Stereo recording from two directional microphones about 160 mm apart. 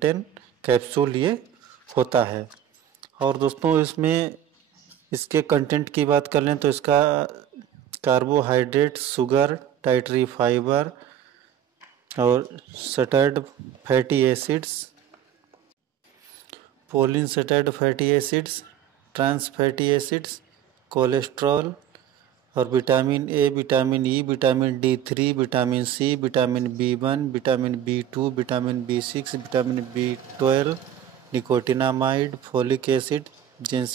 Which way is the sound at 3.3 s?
10° right (ahead or behind).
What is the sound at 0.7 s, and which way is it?
Speech, 35° right (ahead or behind).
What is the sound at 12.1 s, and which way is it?
Speech, 15° right (ahead or behind).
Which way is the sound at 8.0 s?
15° right (ahead or behind).